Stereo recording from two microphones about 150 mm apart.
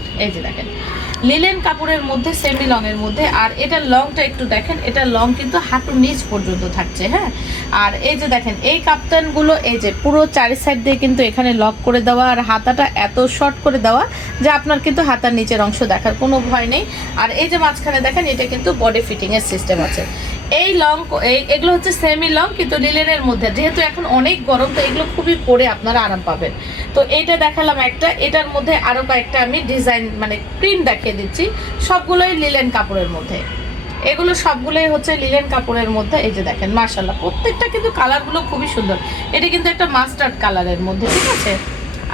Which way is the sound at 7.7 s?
30° right (ahead or behind).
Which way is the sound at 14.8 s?
20° right (ahead or behind).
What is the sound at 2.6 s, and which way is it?
A woman's voice, 30° right (ahead or behind).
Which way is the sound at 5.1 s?
30° right (ahead or behind).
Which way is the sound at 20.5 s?
30° right (ahead or behind).